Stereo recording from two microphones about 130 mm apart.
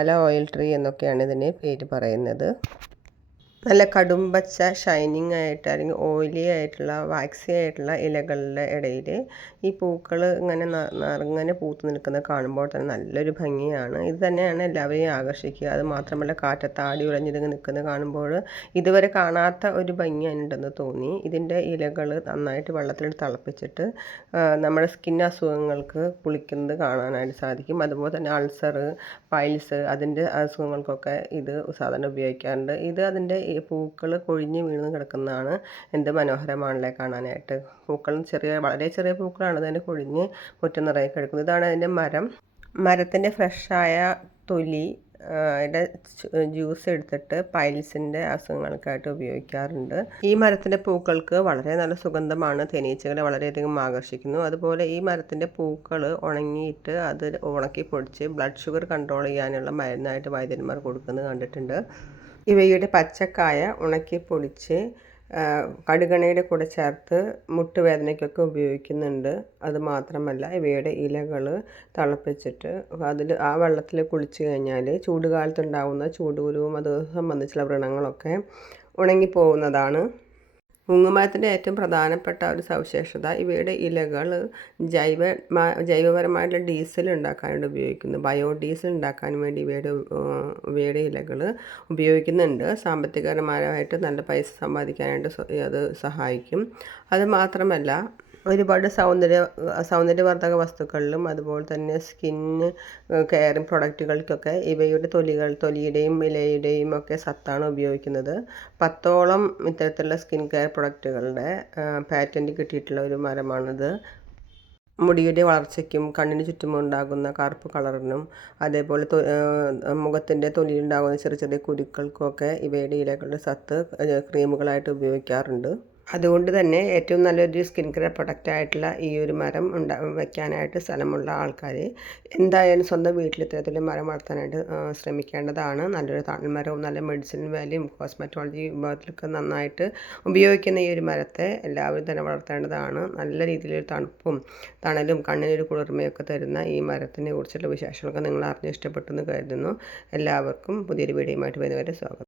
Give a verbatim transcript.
നല്ല oil tree എന്നൊക്കെയാണ് ഇതിന് പേര് പറയുന്നത്. നല്ല കടുംപച്ച ഷൈനിങ് ആയിട്ട് അല്ലെങ്കിൽ ഓയിലി ആയിട്ടുള്ള വാക്സി ആയിട്ടുള്ള ഇലകളുടെ ഇടയിൽ ഈ പൂക്കൾ ഇങ്ങനെ നിറങ്ങനെ പൂത്ത് നിൽക്കുന്നത് കാണുമ്പോൾ തന്നെ നല്ലൊരു ഭംഗിയാണ്. ഇത് തന്നെയാണ് എല്ലാവരെയും ആകർഷിക്കുക. അത് മാത്രമല്ല കാറ്റത്താടി ഉലഞ്ഞിരുന്ന് നിൽക്കുന്നത് കാണുമ്പോൾ ഇതുവരെ കാണാത്ത ഒരു ഭംഗി ഉണ്ടെന്ന് തോന്നി. ഇതിൻ്റെ ഇലകൾ നന്നായിട്ട് വെള്ളത്തിൽ തിളപ്പിച്ചിട്ട് നമ്മുടെ സ്കിൻ അസുഖങ്ങൾക്ക് കുളിക്കുന്നത് കാണാനായിട്ട് സാധിക്കും. അതുപോലെ തന്നെ അൾസർ, പൈൽസ് അതിൻ്റെ അസുഖങ്ങൾക്കൊക്കെ ഇത് സാധാരണ ഉപയോഗിക്കാറുണ്ട്. ഇത് അതിൻ്റെ പൂക്കൾ കൊഴിഞ്ഞ് വീണ് കിടക്കുന്നതാണ്. എന്ത് മനോഹരമാണല്ലേ കാണാനായിട്ട്. പൂക്കളും ചെറിയ വളരെ ചെറിയ പൂക്കളാണ് അതിൻ്റെ കൊഴിഞ്ഞ് മുറ്റം നിറയെ കിടക്കുന്നത്. ഇതാണ് അതിൻ്റെ മരം. മരത്തിൻ്റെ ഫ്രഷായ തൊലി യുടെ ജ്യൂസ് എടുത്തിട്ട് പൈൽസിൻ്റെ അസുഖങ്ങൾക്കായിട്ട് ഉപയോഗിക്കാറുണ്ട്. ഈ മരത്തിൻ്റെ പൂക്കൾക്ക് വളരെ നല്ല സുഗന്ധമാണ്, തേനീച്ചകളെ വളരെയധികം ആകർഷിക്കുന്നു. അതുപോലെ ഈ മരത്തിൻ്റെ പൂക്കൾ ഉണങ്ങിയിട്ട് അത് ഉണക്കി പൊടിച്ച് ബ്ലഡ് ഷുഗർ കൺട്രോൾ ചെയ്യാനുള്ള മരുന്നായിട്ട് വൈദ്യന്മാർ കൊടുക്കുന്നത് കണ്ടിട്ടുണ്ട്. ഇവയുടെ പച്ചക്കായ ഉണക്കി പൊടിച്ച് കടുകണയുടെ കൂടെ ചേർത്ത് മുട്ടുവേദനയ്ക്കൊക്കെ ഉപയോഗിക്കുന്നുണ്ട്. അതുമാത്രമല്ല ഇവയുടെ ഇലകൾ തിളപ്പിച്ചിട്ട് അതിൽ ആ വെള്ളത്തിൽ കുളിച്ച് കഴിഞ്ഞാൽ ചൂടുകാലത്തുണ്ടാകുന്ന ചൂടുകുരുവും അത് സംബന്ധിച്ചുള്ള വ്രണങ്ങളൊക്കെ ഉണങ്ങിപ്പോകുന്നതാണ്. മുങ്ങുമരത്തിൻ്റെ ഏറ്റവും പ്രധാനപ്പെട്ട ഒരു സവിശേഷത ഇവയുടെ ഇലകൾ ജൈവ ജൈവപരമായിട്ടുള്ള ഡീസൽ ഉണ്ടാക്കാനായിട്ട് ഉപയോഗിക്കുന്നു. ബയോഡീസൽ ഉണ്ടാക്കാൻ വേണ്ടി ഇവയുടെ ഇവയുടെ ഇലകൾ ഉപയോഗിക്കുന്നുണ്ട്. സാമ്പത്തികപരമായിട്ട് നല്ല പൈസ സമ്പാദിക്കാനായിട്ട് അത് സഹായിക്കും. അതുമാത്രമല്ല ഒരുപാട് സൗന്ദര്യ സൗന്ദര്യവർദ്ധക വസ്തുക്കളിലും അതുപോലെ തന്നെ സ്കിന്ന് കെയറിങ് പ്രൊഡക്റ്റുകൾക്കൊക്കെ ഇവയുടെ തൊലികൾ തൊലിയുടെയും ഇലയുടെയും ഒക്കെ സത്താണ് ഉപയോഗിക്കുന്നത്. പത്തോളം ഇത്തരത്തിലുള്ള സ്കിൻ കെയർ പ്രൊഡക്റ്റുകളുടെ പാറ്റൻറ്റ് കിട്ടിയിട്ടുള്ള ഒരു മരമാണിത്. മുടിയുടെ വളർച്ചയ്ക്കും കണ്ണിന് ചുറ്റുമുണ്ടാകുന്ന കറുപ്പ് കളറിനും അതേപോലെ മുഖത്തിൻ്റെ തൊലിയിലുണ്ടാകുന്ന ചെറിയ ചെറിയ കുരുക്കൾക്കുമൊക്കെ ഇവയുടെ ഇലകളുടെ സത്ത് ക്രീമുകളായിട്ട് ഉപയോഗിക്കാറുണ്ട്. അതുകൊണ്ട് തന്നെ ഏറ്റവും നല്ലൊരു സ്കിൻ കെയർ പ്രൊഡക്റ്റായിട്ടുള്ള ഈ ഒരു മരം ഉണ്ടാ വയ്ക്കാനായിട്ട് സ്ഥലമുള്ള ആൾക്കാർ എന്തായാലും സ്വന്തം വീട്ടിൽ ഇത്തരത്തിലുള്ള മരം വളർത്താനായിട്ട് ശ്രമിക്കേണ്ടതാണ്. നല്ലൊരു തണൽ മരവും നല്ല മെഡിസിൻ വാല്യൂം കോസ്മെറ്റോളജി വിഭാഗത്തിലൊക്കെ നന്നായിട്ട് ഉപയോഗിക്കുന്ന ഈ ഒരു മരത്തെ എല്ലാവരും തന്നെ വളർത്തേണ്ടതാണ്. നല്ല രീതിയിലൊരു തണുപ്പും തണലും കണ്ണിനൊരു കുളിർമയൊക്കെ തരുന്ന ഈ മരത്തിനെ കുറിച്ചുള്ള വിശേഷങ്ങളൊക്കെ നിങ്ങൾ അറിഞ്ഞ് ഇഷ്ടപ്പെട്ടെന്ന് കരുതുന്നു. എല്ലാവർക്കും പുതിയൊരു വീഡിയോയുമായിട്ട് വരുന്നവരെ സ്വാഗതം.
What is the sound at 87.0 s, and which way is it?
Speech, 25° right (ahead or behind).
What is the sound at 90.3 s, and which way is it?
Speech, 20° right (ahead or behind).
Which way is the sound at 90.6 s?
40° right (ahead or behind).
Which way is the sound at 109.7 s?
25° right (ahead or behind).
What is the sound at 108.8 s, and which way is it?
Speech, 25° right (ahead or behind).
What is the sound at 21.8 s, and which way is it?
Speech, 10° right (ahead or behind).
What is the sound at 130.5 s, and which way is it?
Speech, 10° right (ahead or behind).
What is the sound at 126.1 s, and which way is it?
Speech, 10° right (ahead or behind).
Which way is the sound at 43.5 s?
15° right (ahead or behind).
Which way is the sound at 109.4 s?
15° right (ahead or behind).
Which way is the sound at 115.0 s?
35° right (ahead or behind).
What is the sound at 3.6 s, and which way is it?
Speech, 30° right (ahead or behind).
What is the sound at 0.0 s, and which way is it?
Speech, 35° right (ahead or behind).